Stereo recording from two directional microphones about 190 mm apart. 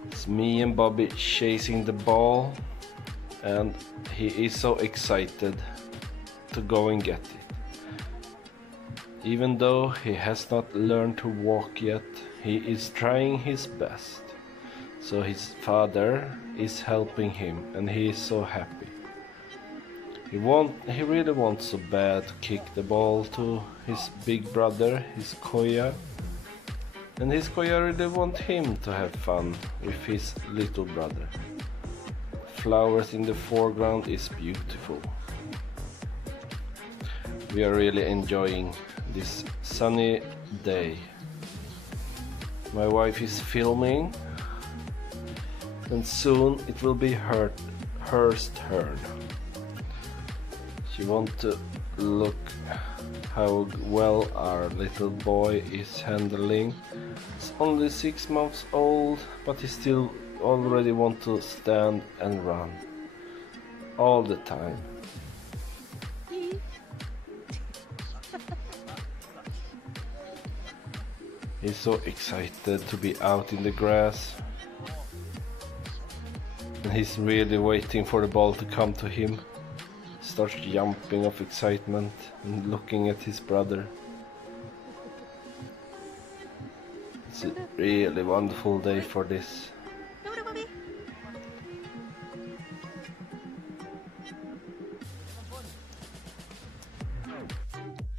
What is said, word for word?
It's me and Bobby chasing the ball, and he is so excited to go and get it. Even though he has not learned to walk yet, he is trying his best. So his father is helping him, and he is so happy. He want, he really wants so bad to kick the ball to his big brother, his Koya. And his Koya really want him to have fun with his little brother. Flowers in the foreground is beautiful. We are really enjoying this sunny day. My wife is filming, and soon it will be her, her turn. She wants to look how well our little boy is handling. He's only six months old, but he still already wants to stand and run all the time. He's so excited to be out in the grass, and he's really waiting for the ball to come to him. Starts jumping of excitement and looking at his brother. It's a really wonderful day for this.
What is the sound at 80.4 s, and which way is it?
Speech, centre (ahead or behind).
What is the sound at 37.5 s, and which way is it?
Speech, 5° left (ahead or behind).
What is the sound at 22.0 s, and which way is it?
Speech, centre (ahead or behind).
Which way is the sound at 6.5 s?
Centre (ahead or behind).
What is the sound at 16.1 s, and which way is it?
Speech, centre (ahead or behind).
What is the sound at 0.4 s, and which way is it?
Speech, centre (ahead or behind).